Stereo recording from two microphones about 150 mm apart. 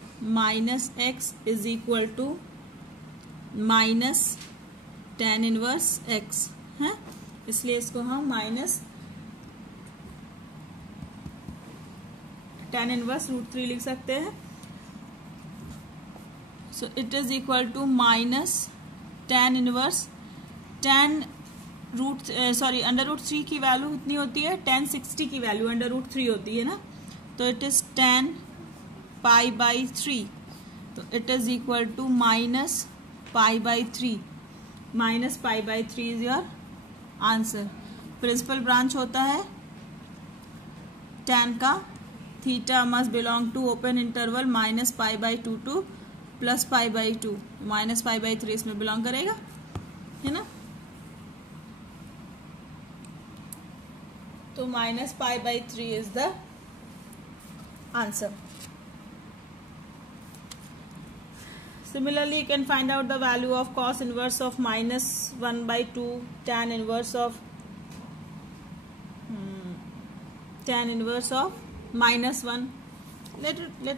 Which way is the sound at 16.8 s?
30° right (ahead or behind).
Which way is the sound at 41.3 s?
20° right (ahead or behind).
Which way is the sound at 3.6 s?
35° right (ahead or behind).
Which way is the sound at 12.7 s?
20° right (ahead or behind).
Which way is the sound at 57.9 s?
25° right (ahead or behind).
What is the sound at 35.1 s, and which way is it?
A woman's voice, 15° right (ahead or behind).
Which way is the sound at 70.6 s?
15° right (ahead or behind).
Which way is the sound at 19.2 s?
35° right (ahead or behind).